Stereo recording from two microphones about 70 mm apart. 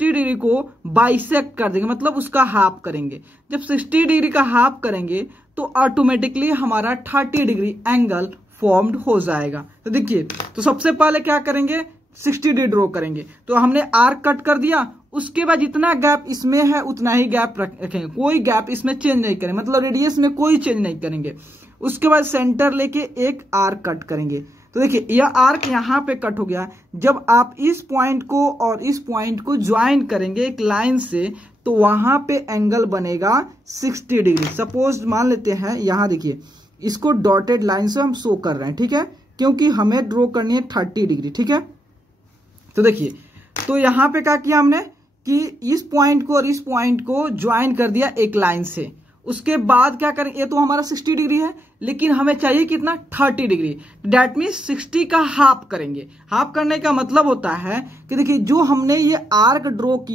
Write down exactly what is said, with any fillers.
साठ डिग्री को बाइसेक्ट कर देंगे, मतलब उसका हाफ करेंगे। जब साठ डिग्री का हाफ करेंगे तो ऑटोमेटिकली हमारा तीस डिग्री एंगल फॉर्म्ड हो जाएगा। तो देखिए, तो सबसे पहले क्या करेंगे, साठ डिग्री ड्रॉ करेंगे। तो हमने आर्क कट कर दिया, उसके बाद जितना गैप इसमें है उतना ही गैप रखेंगे, कोई गैप इसमें चेंज नहीं करेंगे, मतलब रेडियस में कोई चेंज नहीं करेंगे। उसके बाद सेंटर लेके एक आर्क कट करेंगे। तो देखिए, यह आर्क यहाँ पे कट हो गया। जब आप इस पॉइंट को और इस पॉइंट को ज्वाइन करेंगे एक लाइन से, तो वहां पे एंगल बनेगा साठ डिग्री। सपोज मान लेते हैं, यहां देखिए, इसको डॉटेड लाइन से हम शो कर रहे हैं, ठीक है, क्योंकि हमें ड्रॉ करनी है तीस डिग्री, ठीक है। तो देखिए, तो यहां पे क्या किया हमने कि इस पॉइंट को और इस पॉइंट को ज्वाइन कर दिया एक लाइन से। उसके बाद क्या करें, ये तो हमारा साठ डिग्री है, लेकिन हमें चाहिए कितना, तीस डिग्री। दैट मीन्स साठ का हाफ करेंगे। हाफ करने का मतलब होता है कि देखिए, जो हमने ये आर्क ड्रॉ किया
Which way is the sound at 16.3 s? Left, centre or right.
Right.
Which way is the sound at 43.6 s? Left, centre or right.
Right.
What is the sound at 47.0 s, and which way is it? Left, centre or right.
Speech, right.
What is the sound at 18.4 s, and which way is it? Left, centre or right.
Speech, right.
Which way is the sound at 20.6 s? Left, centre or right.
Right.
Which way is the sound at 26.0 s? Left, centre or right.
Right.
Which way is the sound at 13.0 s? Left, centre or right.
Right.